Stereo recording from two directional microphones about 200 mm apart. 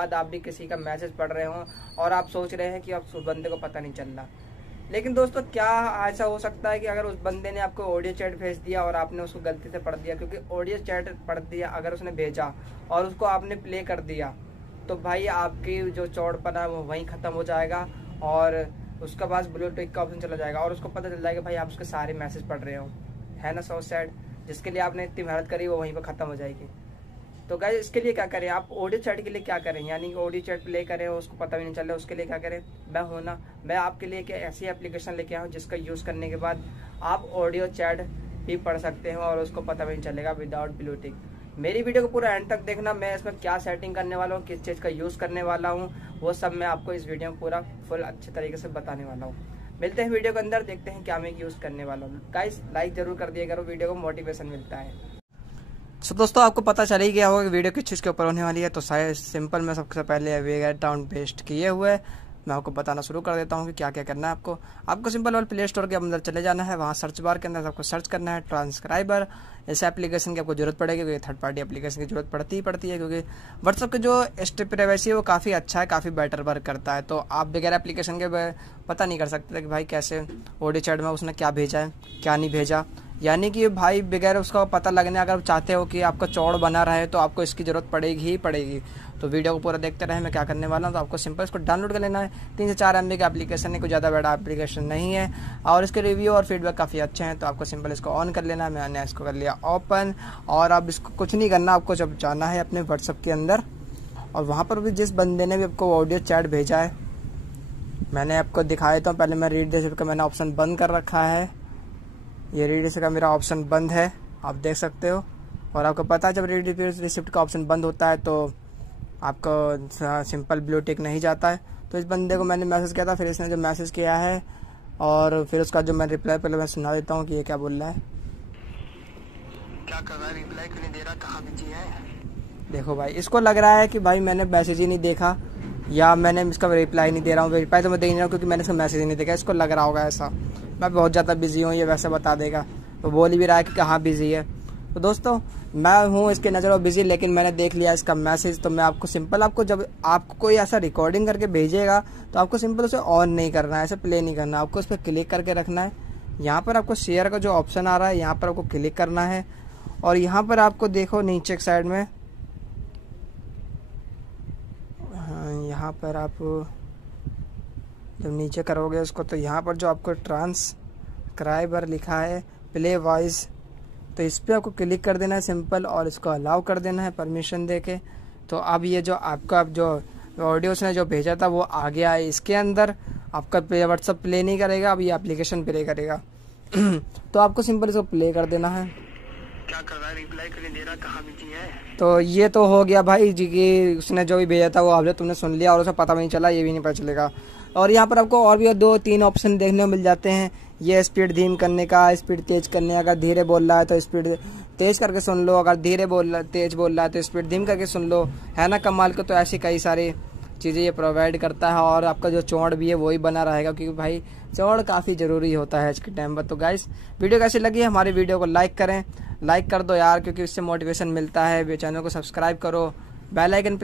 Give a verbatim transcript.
आप भी किसी का मैसेज पढ़ रहे हो और आप सोच रहे हैं कि अब उस बंदे को पता नहीं चल रहा। लेकिन दोस्तों क्या ऐसा हो सकता है कि अगर उस बंदे ने आपको ऑडियो चैट भेज दिया और आपने उसको गलती से पढ़ दिया, क्योंकि ऑडियो चैट पढ़ दिया अगर उसने भेजा और उसको आपने प्ले कर दिया तो भाई आपकी जो चौड़पना है वो वहीं ख़त्म हो जाएगा और उसके पास ब्लू टिक का ऑप्शन चला जाएगा और उसको पता चल जाएगा भाई आप उसके सारे मैसेज पढ़ रहे हो। है ना सो सैड, जिसके लिए आपने इतनी मेहनत करी वो वहीं पर ख़त्म हो जाएगी। तो गाइस इसके लिए क्या करें, आप ऑडियो चैट के लिए क्या करें, यानी कि ऑडियो चैट प्ले करें उसको पता भी नहीं चल रहा, उसके लिए क्या करें, मैं हूं ना, मैं आपके लिए एक ऐसी एप्लीकेशन लेके आया हूं जिसका यूज़ करने के बाद आप ऑडियो चैट भी पढ़ सकते हो और उसको पता भी नहीं चलेगा विदाउट ब्लू टिक। मेरी वीडियो को पूरा एंड तक देखना, मैं इसमें क्या सेटिंग करने वाला हूँ, किस चीज़ का यूज़ करने वाला हूँ, वो सब मैं आपको इस वीडियो में पूरा फुल अच्छे तरीके से बताने वाला हूँ। मिलते हैं वीडियो के अंदर, देखते हैं क्या मैं यूज़ करने वाला हूँ। गाइस लाइक जरूर कर दिया करो, वीडियो को मोटिवेशन मिलता है। सो so, दोस्तों आपको पता चल ही गया होगा कि वीडियो किस चीज़ के ऊपर होने वाली है। तो शायद सिंपल मैं सबसे पहले वेगा टाउन पेस्ट किए हुए मैं आपको बताना शुरू कर देता हूँ कि क्या क्या करना है आपको। आपको सिंपल वाले प्ले स्टोर के अंदर चले जाना है, वहाँ सर्च बार के अंदर आपको सर्च करना है ट्रांसक्राइबर। इस एप्लीकेशन की आपको जरूरत पड़ेगी क्योंकि थर्ड पार्टी एप्लीकेशन की जरूरत पड़ती ही पड़ती है, क्योंकि व्हाट्सएप की जो स्टेप प्राइवेसी है वो काफ़ी अच्छा है, काफ़ी बेटर वर्क करता है। तो आप बगैर एप्लीकेशन के पता नहीं कर सकते कि भाई कैसे ऑडियो चैट में उसने क्या भेजा है क्या नहीं भेजा, यानी कि भाई बगैर उसका पता लगने अगर चाहते हो कि आपका चौड़ बना रहे तो आपको इसकी ज़रूरत पड़ेगी ही पड़ेगी। तो वीडियो को पूरा देखते रहे मैं क्या करने वाला हूँ। तो आपको सिंपल इसको डाउनलोड कर लेना है, तीन से चार एम बी का एप्लीकेशन है, कोई ज़्यादा बड़ा एप्लीकेशन नहीं है और इसके रिव्यू और फीडबैक काफ़ी अच्छे हैं। तो आपको सिंपल इसको ऑन कर लेना है, मैंने इसको कर लिया ओपन। और अब इसको कुछ नहीं करना, आपको जब जाना है अपने व्हाट्सएप के अंदर और वहाँ पर भी जिस बंदे ने भी आपको ऑडियो चैट भेजा है मैंने आपको दिखाया था पहले, मैं रीड दिस का मैंने ऑप्शन बंद कर रखा है, ये रीड रिसिप्ट का मेरा ऑप्शन बंद है आप देख सकते हो। और आपको पता है जब रीड रिसिप्ट का ऑप्शन बंद होता है तो आपको सिंपल ब्लू टिक नहीं जाता है। तो इस बंदे को मैंने मैसेज किया था, फिर इसने जो मैसेज किया है और फिर उसका जो मैं रिप्लाई पहले मैं सुना देता हूँ कि ये क्या बोल रहा है। क्या कर रहा है, रिप्लाई क्यों नहीं दे रहा, कहाँ बिजी है। देखो भाई इसको लग रहा है कि भाई मैंने मैसेज ही नहीं देखा या मैंने इसका रिप्लाई नहीं दे रहा हूँ। रिप्लाई तो मैं दे नहीं रहा हूँ क्योंकि मैंने इसका मैसेज ही नहीं देखा, इसको लग रहा होगा ऐसा मैं बहुत ज़्यादा बिजी हूँ, ये वैसे बता देगा। तो बोल भी रहा है कि कहाँ बिजी है। तो दोस्तों मैं हूँ इसके नज़र में बिजी, लेकिन मैंने देख लिया इसका मैसेज। तो मैं आपको सिंपल आपको जब आपको कोई ऐसा रिकॉर्डिंग करके भेजेगा तो आपको सिंपल उसे ऑन नहीं करना है, ऐसे प्ले नहीं करना, आपको उस पर क्लिक करके रखना है। यहाँ पर आपको शेयर का जो ऑप्शन आ रहा है यहाँ पर आपको क्लिक करना है और यहाँ पर आपको देखो नीचे एक साइड में यहाँ पर आप जब नीचे करोगे उसको तो यहाँ पर जो आपको ट्रांसक्राइबर लिखा है प्ले वॉइस, तो इस पर आपको क्लिक कर देना है सिंपल और इसको अलाउ कर देना है परमिशन देके। तो अब ये जो आपका जो ऑडियो उसने जो भेजा था वो आ गया है इसके अंदर, आपका व्हाट्सअप प्ले नहीं करेगा, अब ये एप्लीकेशन प्ले करेगा। तो आपको सिंपल इसको प्ले कर देना है। क्या कर रहा है, रिप्लाई क्यों नहीं दे रहा, कहाँ बिजी है। तो ये तो हो गया भाई जी कि उसने जो भी भेजा था वो आपने तुमने सुन लिया और उसे पता भी नहीं चला, ये भी नहीं पता चलेगा। और यहाँ पर आपको और भी दो तीन ऑप्शन देखने को मिल जाते हैं, ये स्पीड धीम करने का, स्पीड तेज करने, अगर धीरे बोल रहा है तो स्पीड तेज करके सुन लो, अगर धीरे बोल रहा तेज बोल रहा है तो स्पीड धीम करके सुन लो। है ना कमाल को। तो ऐसी कई सारी चीज़ें ये प्रोवाइड करता है और आपका जो चौड़ भी है वही बना रहेगा, क्योंकि भाई चौड़ काफ़ी ज़रूरी होता है आज के टाइम पर। तो गाइस वीडियो कैसी लगी, हमारी वीडियो को लाइक करें, लाइक कर दो यार, क्योंकि इससे मोटिवेशन मिलता है। चैनल को सब्सक्राइब करो, बेल आइकन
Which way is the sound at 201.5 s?
5° left (ahead or behind).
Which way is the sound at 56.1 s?
Centre (ahead or behind).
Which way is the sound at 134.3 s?
20° left (ahead or behind).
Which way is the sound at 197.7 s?
15° left (ahead or behind).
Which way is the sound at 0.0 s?
5° left (ahead or behind).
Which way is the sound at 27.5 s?
5° left (ahead or behind).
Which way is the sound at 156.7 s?
15° left (ahead or behind).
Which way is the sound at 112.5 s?
15° left (ahead or behind).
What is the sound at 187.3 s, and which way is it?
A man's voice, 15° left (ahead or behind).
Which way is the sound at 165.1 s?
10° left (ahead or behind).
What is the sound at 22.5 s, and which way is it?
Speech, 5° left (ahead or behind).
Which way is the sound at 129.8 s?
15° right (ahead or behind).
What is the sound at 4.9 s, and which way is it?
Speech, centre (ahead or behind).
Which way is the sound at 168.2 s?
10° left (ahead or behind).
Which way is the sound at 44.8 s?
5° left (ahead or behind).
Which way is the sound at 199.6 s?
30° left (ahead or behind).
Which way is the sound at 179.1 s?
5° left (ahead or behind).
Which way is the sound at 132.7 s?
5° left (ahead or behind).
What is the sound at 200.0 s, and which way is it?
A man's voice, 5° left (ahead or behind).